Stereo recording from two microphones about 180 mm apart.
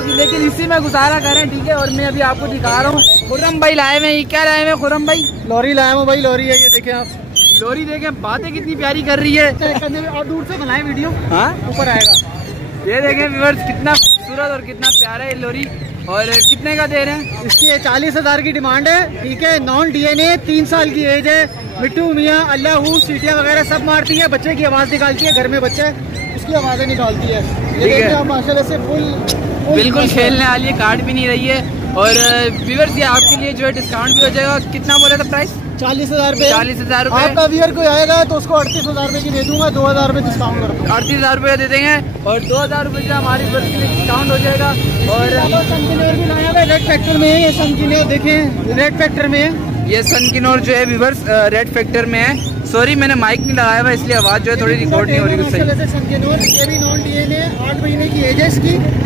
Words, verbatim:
लेकिन इसी में गुजारा करें, ठीक है। और मैं अभी आपको दिखा रहा हूँ, खुर्रम भाई लाए हुए, क्या लाए हुए खुर्रम भाई? लॉरी लाए हुए भाई, लॉरी है ये देखें आप, लॉरी देखें, बातें कितनी प्यारी कर रही है। और दूर से बनाए वीडियो, हाँ ऊपर आएगा। ये देखें व्यूअर्स, कितना खूबसूरत और कितना प्यारा है लॉरी। और कितने का दे रहे हैं? इसकी चालीस हजार की डिमांड है, ठीक है। नॉन डीएनए, तीन साल की एज है। मिट्टू मियाँ अल्लाह सीटियाँ वगैरह सब मारती है, बच्चे की आवाज़ निकालती है, घर में बच्चे उसकी आवाज़ें निकालती है। ठीक है, माशाल्लाह से फुल बिल्कुल खेलने वाली है, काट भी नहीं रही है। और व्यूअर्स ये आपके लिए जो है डिस्काउंट भी हो जाएगा। कितना बोला था प्राइस? चालीस हजार रुपये। चालीस हजार रुपये आपका व्यूअर कोई आएगा तो उसको अड़तीस हजार रुपये की दे दूंगा, दो हजार रुपये डिस्काउंट कर दूंगा। अड़तीस हजार रुपये दे देंगे और दो हजार रुपये का हमारी व्यूअर्स के लिए डिस्काउंट हो जाएगा। और सनकिनोर भी लाया है, रेड फैक्टर में है ये सनकिनोर, देखें रेड फैक्टर में है ये सनकिनोर जो है व्यूअर्स, रेड फैक्टर में है। सॉरी मैंने माइक नहीं लगाया हुआ, इसलिए आवाज़ जो है थोड़ी रिकॉर्ड नहीं हो रही। सनकिनोर ये भी नॉन डीएनए, आठ महीने की एज है इसकी।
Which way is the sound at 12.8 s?
15° left (ahead or behind).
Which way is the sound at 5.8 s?
30° right (ahead or behind).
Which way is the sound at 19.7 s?
40° right (ahead or behind).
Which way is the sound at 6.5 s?
55° right (ahead or behind).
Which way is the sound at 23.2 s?
50° right (ahead or behind).